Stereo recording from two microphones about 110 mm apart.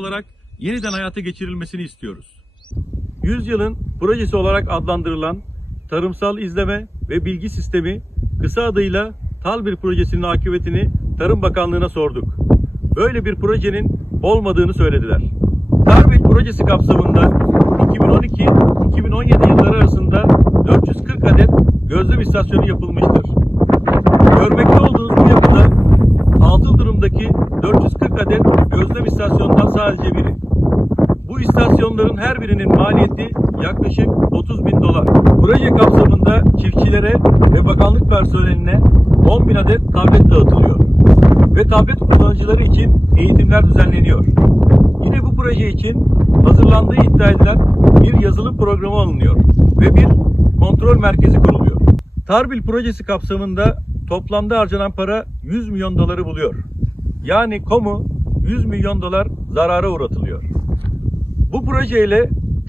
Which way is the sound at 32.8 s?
5° right (ahead or behind).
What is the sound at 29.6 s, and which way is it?
Wind noise, 20° left (ahead or behind).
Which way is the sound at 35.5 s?
10° right (ahead or behind).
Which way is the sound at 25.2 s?
Centre (ahead or behind).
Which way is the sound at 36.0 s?
5° right (ahead or behind).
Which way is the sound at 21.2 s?
5° right (ahead or behind).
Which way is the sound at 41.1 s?
Centre (ahead or behind).